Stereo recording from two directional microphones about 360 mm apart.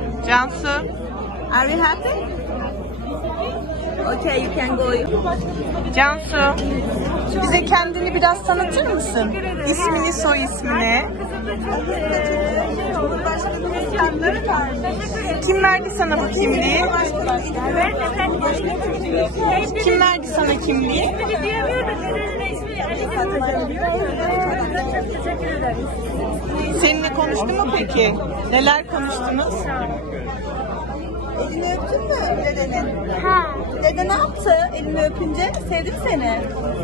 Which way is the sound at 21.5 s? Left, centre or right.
Centre.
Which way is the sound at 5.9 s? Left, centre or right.
Centre.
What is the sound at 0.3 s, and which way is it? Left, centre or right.
Speech, centre.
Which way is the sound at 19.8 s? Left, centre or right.
Right.